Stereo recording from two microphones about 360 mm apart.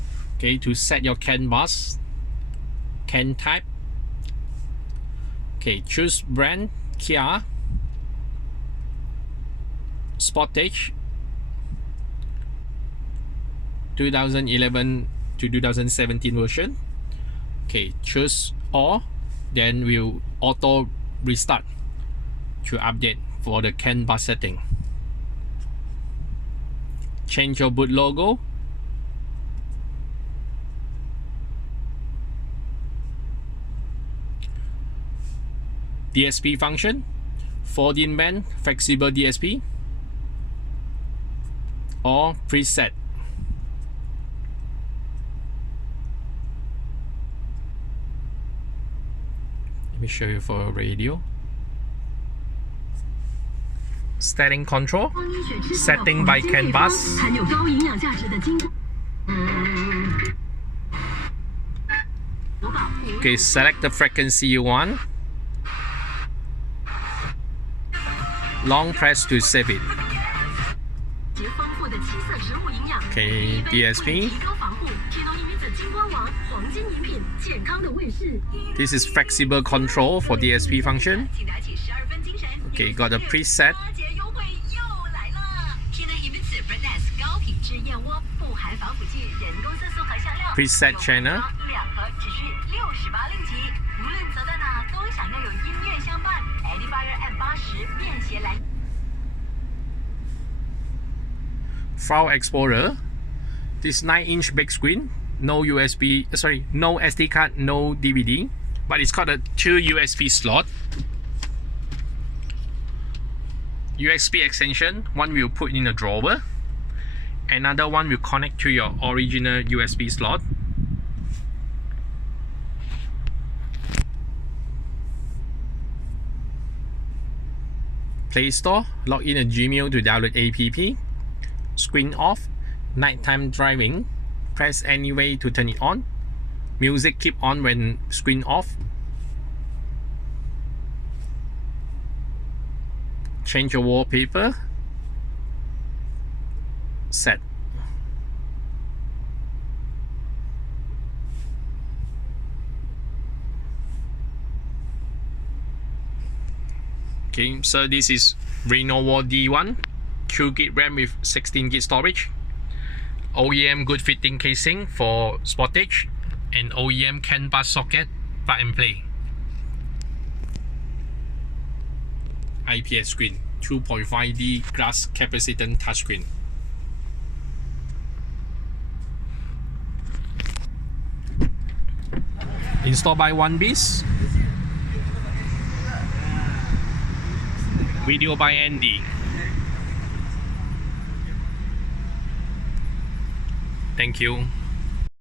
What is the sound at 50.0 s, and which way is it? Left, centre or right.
Speech, centre.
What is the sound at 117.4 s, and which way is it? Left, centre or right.
Speech, centre.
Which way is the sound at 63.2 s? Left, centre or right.
Centre.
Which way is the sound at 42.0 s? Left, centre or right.
Centre.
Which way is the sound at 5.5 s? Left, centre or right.
Centre.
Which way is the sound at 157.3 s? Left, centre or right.
Centre.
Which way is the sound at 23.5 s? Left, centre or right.
Centre.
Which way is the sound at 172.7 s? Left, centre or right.
Centre.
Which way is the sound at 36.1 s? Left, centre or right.
Centre.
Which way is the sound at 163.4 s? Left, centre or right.
Centre.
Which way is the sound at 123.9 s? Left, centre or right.
Left.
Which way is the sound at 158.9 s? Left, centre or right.
Left.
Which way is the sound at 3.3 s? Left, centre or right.
Centre.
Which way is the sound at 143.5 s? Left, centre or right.
Centre.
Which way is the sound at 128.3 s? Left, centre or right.
Centre.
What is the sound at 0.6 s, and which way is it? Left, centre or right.
Speech, centre.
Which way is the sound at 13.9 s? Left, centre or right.
Centre.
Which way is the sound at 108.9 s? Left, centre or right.
Centre.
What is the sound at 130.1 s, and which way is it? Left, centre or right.
Speech, centre.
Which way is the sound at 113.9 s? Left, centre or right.
Centre.